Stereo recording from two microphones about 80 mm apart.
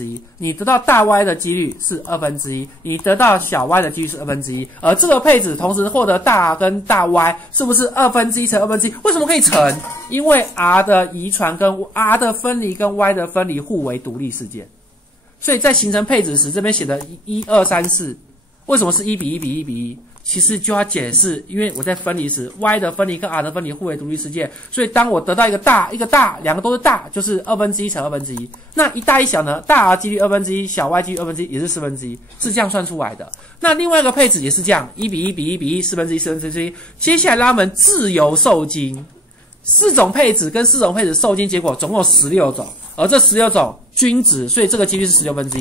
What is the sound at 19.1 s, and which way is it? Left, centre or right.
A woman's voice, left.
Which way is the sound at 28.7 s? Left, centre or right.
Left.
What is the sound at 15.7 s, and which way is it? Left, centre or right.
Speech, centre.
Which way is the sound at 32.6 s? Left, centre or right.
Left.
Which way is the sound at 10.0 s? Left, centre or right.
Left.